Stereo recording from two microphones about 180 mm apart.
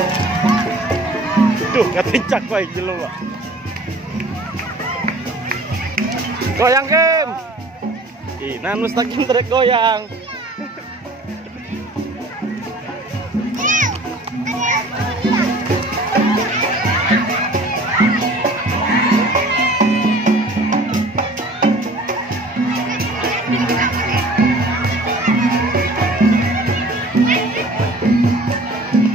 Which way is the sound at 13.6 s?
45° right (ahead or behind).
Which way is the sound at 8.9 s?
25° right (ahead or behind).